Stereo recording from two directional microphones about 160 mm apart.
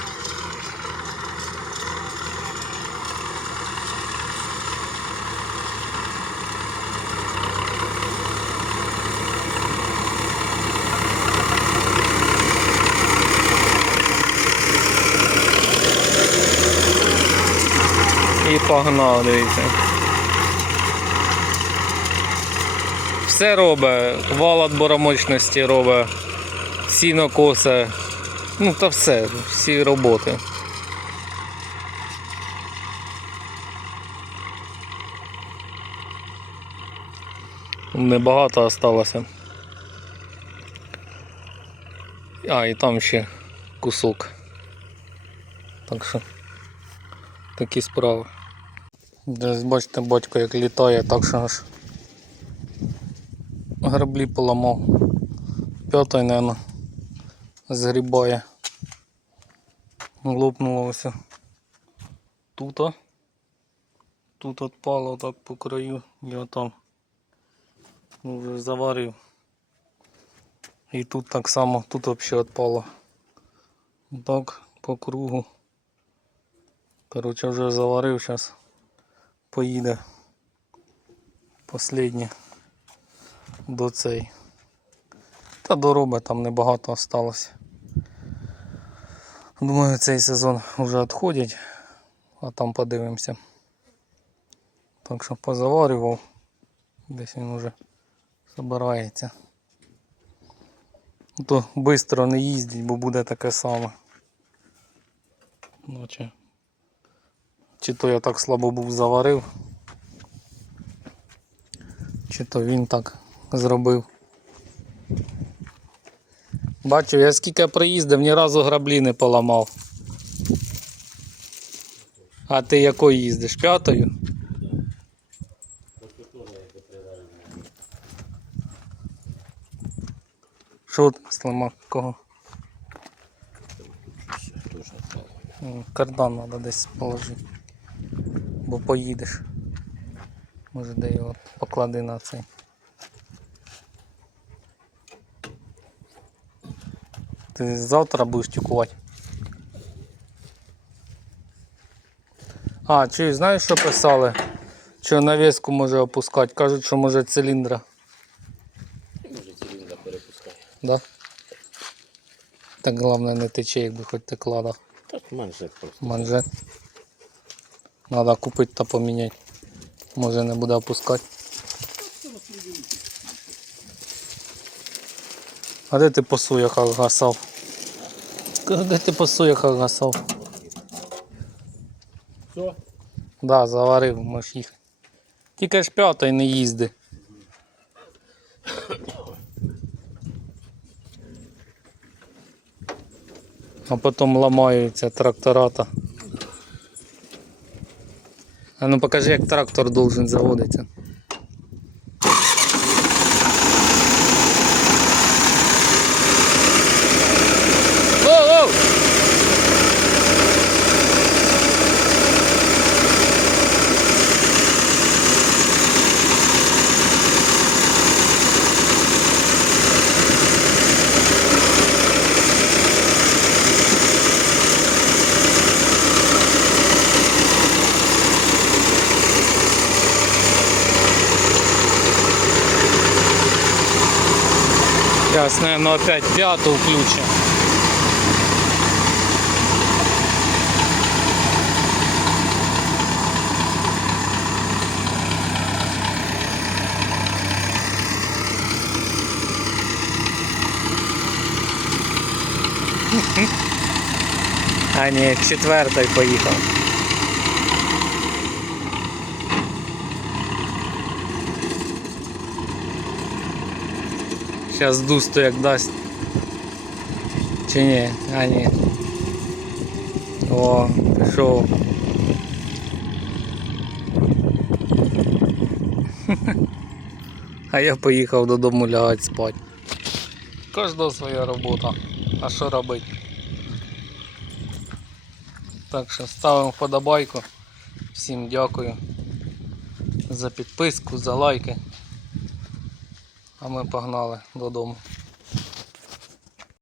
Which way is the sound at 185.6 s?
35° right (ahead or behind).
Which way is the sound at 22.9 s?
10° right (ahead or behind).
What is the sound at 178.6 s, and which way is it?
Speech, 40° right (ahead or behind).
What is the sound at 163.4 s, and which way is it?
Speech, 50° right (ahead or behind).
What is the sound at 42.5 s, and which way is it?
Speech, 15° right (ahead or behind).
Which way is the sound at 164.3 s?
35° right (ahead or behind).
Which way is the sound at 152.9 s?
20° right (ahead or behind).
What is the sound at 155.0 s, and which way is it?
Speech, 25° right (ahead or behind).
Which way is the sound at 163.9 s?
20° right (ahead or behind).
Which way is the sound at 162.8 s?
70° right (ahead or behind).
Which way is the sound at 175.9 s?
20° right (ahead or behind).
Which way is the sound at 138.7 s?
15° right (ahead or behind).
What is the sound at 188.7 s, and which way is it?
Cough, 5° left (ahead or behind).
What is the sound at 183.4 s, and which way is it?
Speech, 20° right (ahead or behind).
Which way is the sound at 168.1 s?
30° right (ahead or behind).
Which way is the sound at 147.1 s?
15° right (ahead or behind).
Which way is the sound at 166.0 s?
40° right (ahead or behind).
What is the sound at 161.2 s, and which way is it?
Dog, centre (ahead or behind).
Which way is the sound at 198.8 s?
25° right (ahead or behind).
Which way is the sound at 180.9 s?
35° right (ahead or behind).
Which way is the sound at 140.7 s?
25° right (ahead or behind).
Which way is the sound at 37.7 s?
15° right (ahead or behind).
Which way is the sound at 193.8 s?
20° right (ahead or behind).